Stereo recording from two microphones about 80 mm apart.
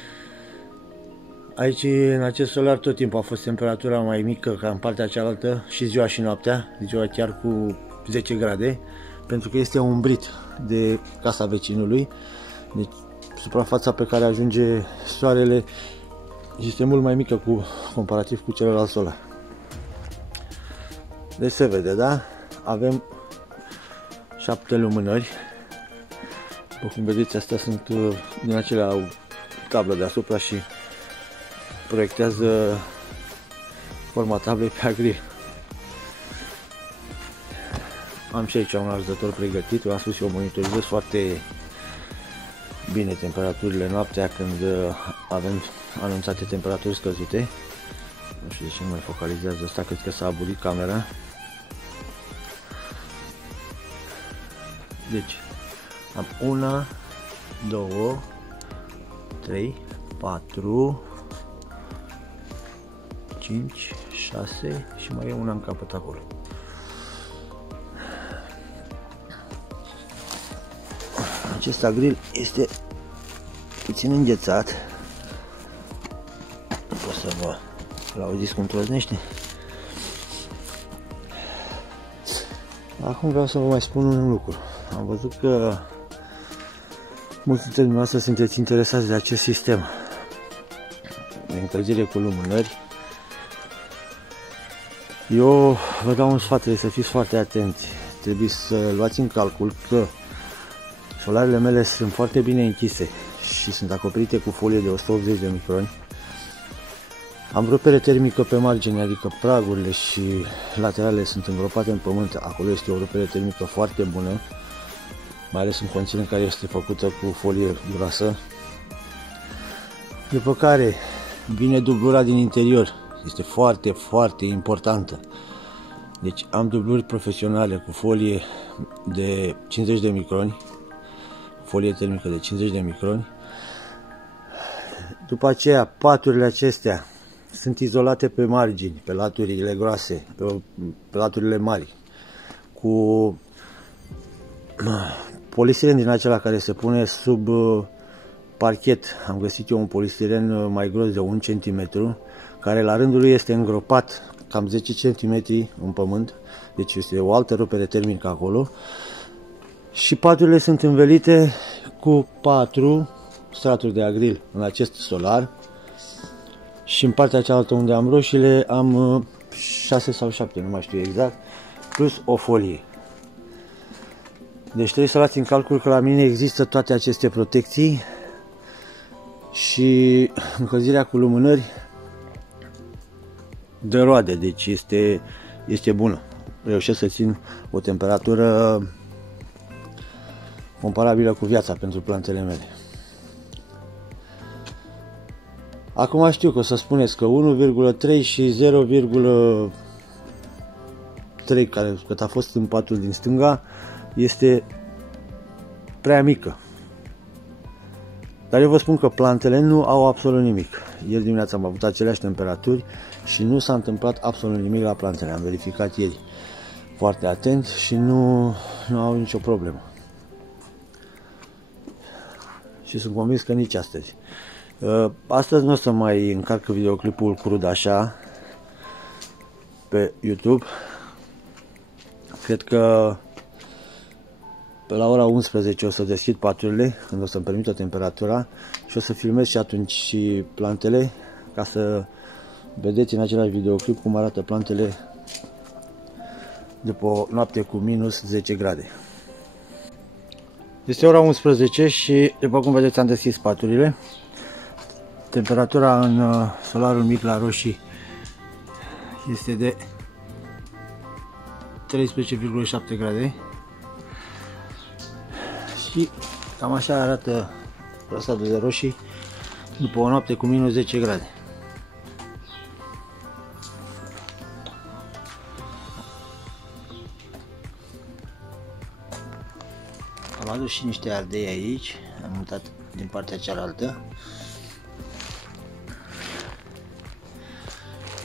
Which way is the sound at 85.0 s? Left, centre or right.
Right.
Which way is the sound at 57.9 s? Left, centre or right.
Centre.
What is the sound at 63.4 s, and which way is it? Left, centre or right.
Speech, right.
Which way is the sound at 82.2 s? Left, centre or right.
Right.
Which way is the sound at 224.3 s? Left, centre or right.
Right.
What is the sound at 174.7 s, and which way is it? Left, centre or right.
Speech, right.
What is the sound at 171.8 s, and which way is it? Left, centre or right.
Speech, right.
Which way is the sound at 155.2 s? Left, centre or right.
Right.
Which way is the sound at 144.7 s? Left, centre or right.
Right.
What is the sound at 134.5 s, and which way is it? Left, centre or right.
Speech, right.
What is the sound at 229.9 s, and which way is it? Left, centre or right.
Speech, right.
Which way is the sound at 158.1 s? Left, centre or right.
Right.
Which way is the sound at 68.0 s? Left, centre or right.
Right.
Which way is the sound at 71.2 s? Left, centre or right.
Right.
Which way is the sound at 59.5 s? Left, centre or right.
Centre.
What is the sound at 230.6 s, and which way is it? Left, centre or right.
Speech, centre.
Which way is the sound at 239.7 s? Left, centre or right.
Right.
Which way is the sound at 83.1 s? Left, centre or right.
Right.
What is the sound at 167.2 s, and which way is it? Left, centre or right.
Speech, right.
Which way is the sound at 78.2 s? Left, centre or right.
Right.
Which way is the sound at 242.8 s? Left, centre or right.
Right.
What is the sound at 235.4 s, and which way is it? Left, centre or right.
Speech, right.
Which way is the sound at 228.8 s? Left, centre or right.
Right.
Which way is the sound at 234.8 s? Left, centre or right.
Right.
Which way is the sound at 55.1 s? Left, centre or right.
Centre.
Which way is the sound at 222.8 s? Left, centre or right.
Right.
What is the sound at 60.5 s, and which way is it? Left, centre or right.
Speech, right.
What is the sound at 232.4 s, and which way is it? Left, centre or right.
Speech, centre.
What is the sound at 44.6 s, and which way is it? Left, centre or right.
Speech, right.